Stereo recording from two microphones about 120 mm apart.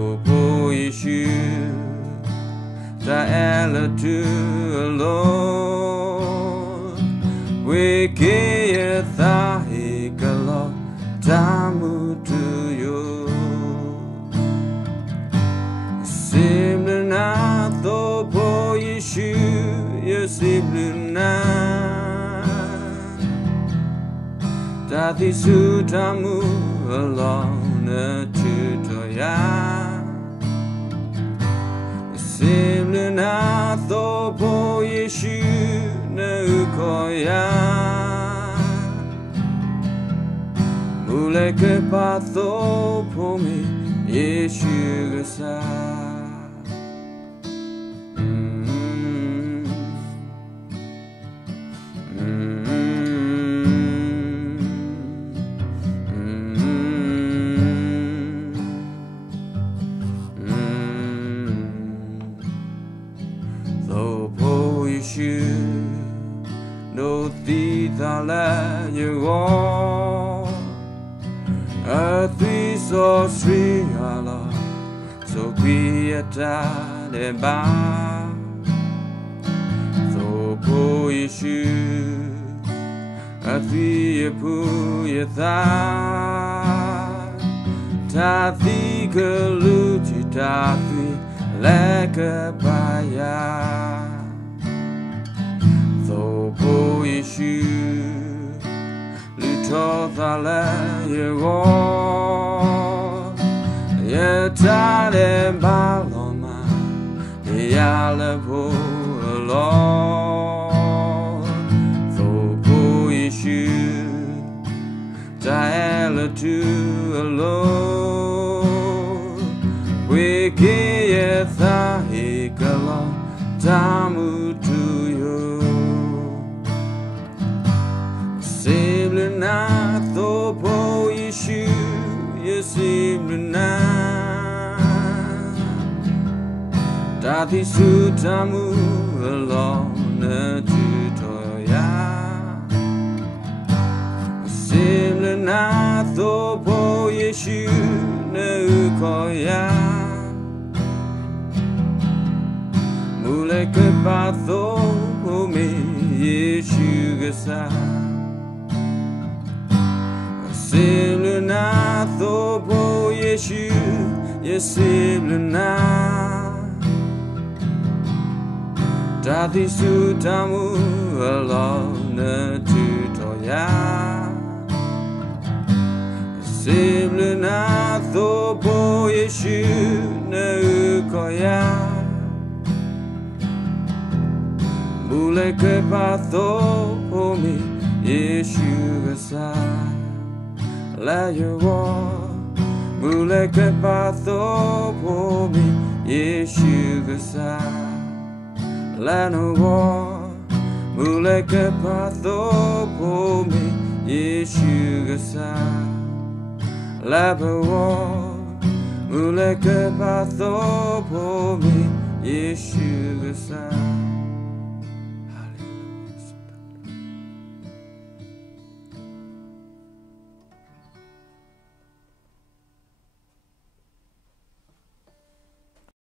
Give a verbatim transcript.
Pour Yeshua, Ta'ala to the Lord. We give Thahi Galo Tamu to you. Simlina to pour Yeshua, you Simlina. Tathi Sutamu alone to Toya. Simlina to po Yeshu ne ukoya. Muleke patho po me Yeshu gasa. No tita la llegó a ti so sri ala so quieta de ba so po Yeshu a ti pu yeta ta ti galuti ta ti leka paya. Po Yeshu, Luto Thala Yego, Yetale Baloma, Yala Po Lord. So Po Yeshu, Ta'ala to the Lord. We give Thahi Galo Tamu to you. Simlina to po Yeshu, ye Simlina. Tathi Sutamu alone to Toya. Simlina to po Yeshu ne ukoya. Muleke patho po me Yeshu gasa. Simlina to po Yeshu, yes Simlina. Tathi Sutamu alone to Toya. Simlina to po Yeshu ne ukoya. Muleke patho po me Yeshu gasa. La you walk, muleke patho po me Yeshu gasa. La no walk, muleke patho po me Yeshu gasa. La be walk, muleke patho po me Yeshu gasa.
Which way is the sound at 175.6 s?
30° right (ahead or behind).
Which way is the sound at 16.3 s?
Centre (ahead or behind).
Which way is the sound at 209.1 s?
Centre (ahead or behind).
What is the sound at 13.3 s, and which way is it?
Music, 25° right (ahead or behind).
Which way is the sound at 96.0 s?
Centre (ahead or behind).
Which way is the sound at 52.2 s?
5° left (ahead or behind).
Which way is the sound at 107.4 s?
5° left (ahead or behind).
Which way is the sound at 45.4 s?
Centre (ahead or behind).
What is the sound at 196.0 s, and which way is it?
Music, centre (ahead or behind).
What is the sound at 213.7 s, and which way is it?
Music, 25° right (ahead or behind).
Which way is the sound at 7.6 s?
Centre (ahead or behind).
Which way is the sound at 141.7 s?
5° left (ahead or behind).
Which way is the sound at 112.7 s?
Centre (ahead or behind).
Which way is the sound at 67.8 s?
Centre (ahead or behind).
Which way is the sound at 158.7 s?
30° right (ahead or behind).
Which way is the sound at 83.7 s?
Centre (ahead or behind).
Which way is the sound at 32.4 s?
5° left (ahead or behind).